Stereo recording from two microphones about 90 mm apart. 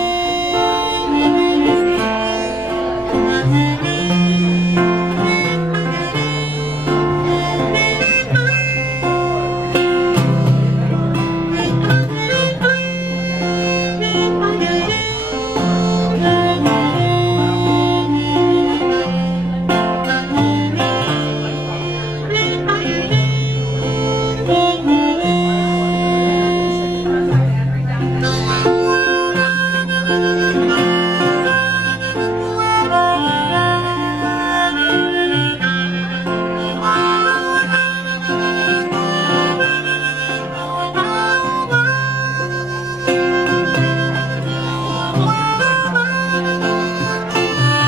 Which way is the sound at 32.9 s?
25° right (ahead or behind).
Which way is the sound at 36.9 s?
20° right (ahead or behind).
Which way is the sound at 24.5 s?
25° right (ahead or behind).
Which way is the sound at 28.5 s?
15° right (ahead or behind).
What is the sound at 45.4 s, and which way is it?
Harmonica, 20° right (ahead or behind).